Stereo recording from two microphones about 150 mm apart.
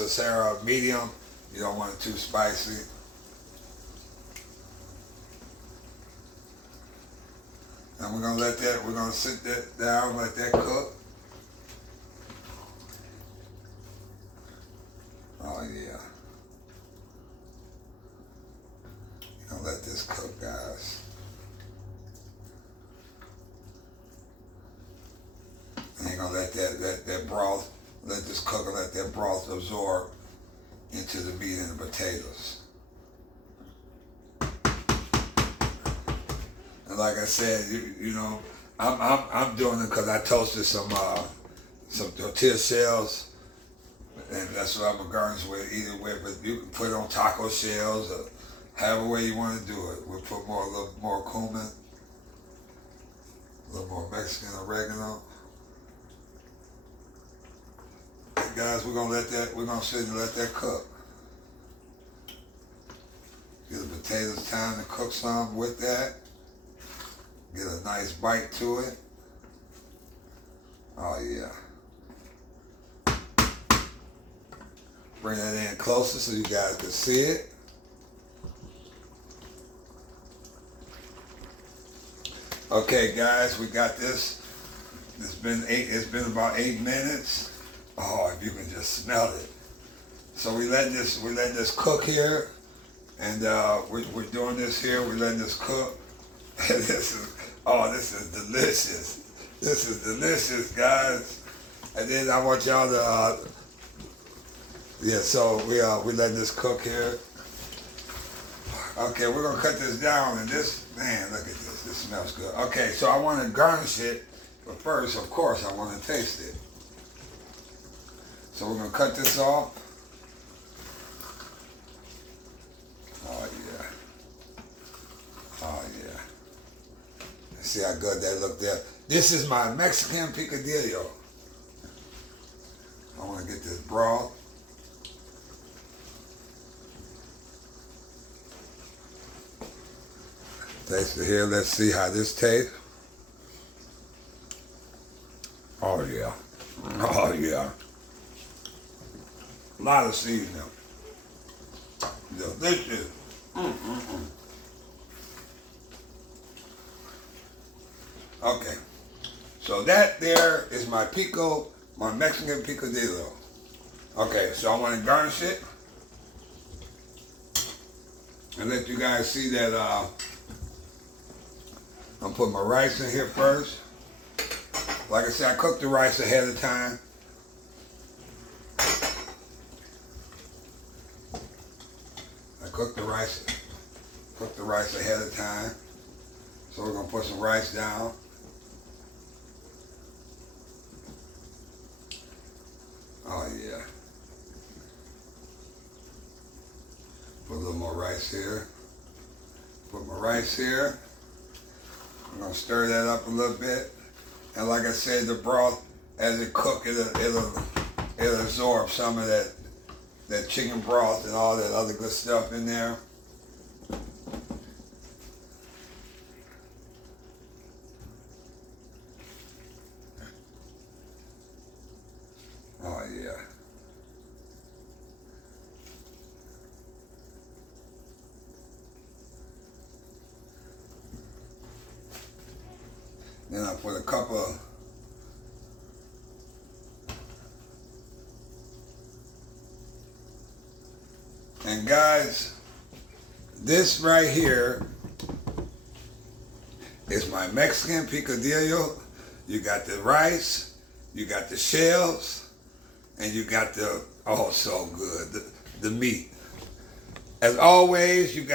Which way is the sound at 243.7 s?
30° right (ahead or behind).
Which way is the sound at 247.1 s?
10° right (ahead or behind).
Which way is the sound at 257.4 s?
5° left (ahead or behind).